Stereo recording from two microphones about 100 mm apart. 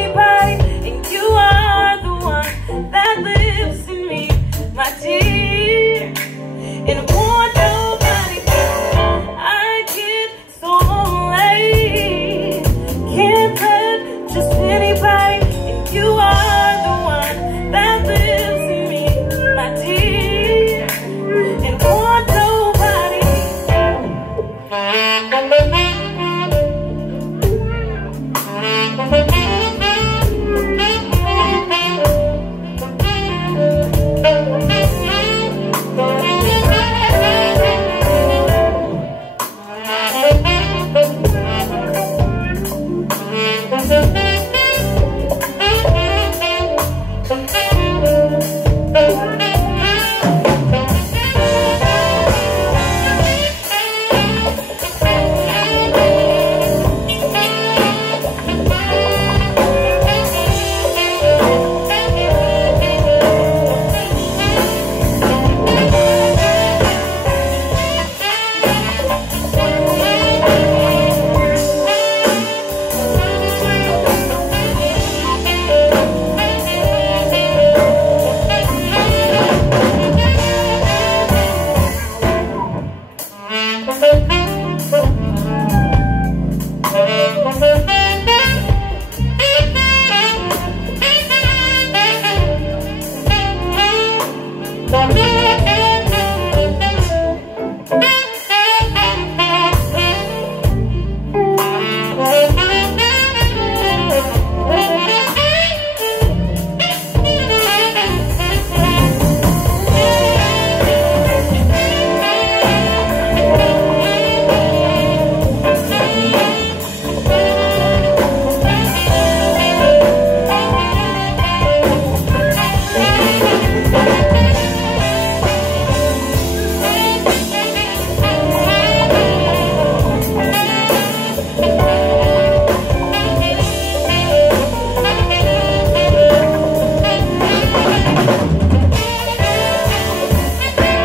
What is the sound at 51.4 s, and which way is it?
Music, 20° left (ahead or behind).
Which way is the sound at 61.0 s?
20° left (ahead or behind).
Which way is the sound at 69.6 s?
20° left (ahead or behind).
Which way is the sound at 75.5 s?
20° left (ahead or behind).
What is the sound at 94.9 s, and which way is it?
Saxophone, 20° left (ahead or behind).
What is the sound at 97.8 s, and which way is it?
Saxophone, 20° left (ahead or behind).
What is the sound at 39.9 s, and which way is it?
Music, 20° left (ahead or behind).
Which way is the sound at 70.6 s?
20° left (ahead or behind).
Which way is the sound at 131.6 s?
20° left (ahead or behind).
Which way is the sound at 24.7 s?
20° left (ahead or behind).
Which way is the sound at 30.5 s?
20° left (ahead or behind).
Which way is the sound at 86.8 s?
20° left (ahead or behind).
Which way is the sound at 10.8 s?
20° left (ahead or behind).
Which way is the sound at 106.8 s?
20° left (ahead or behind).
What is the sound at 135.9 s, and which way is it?
Music, 25° left (ahead or behind).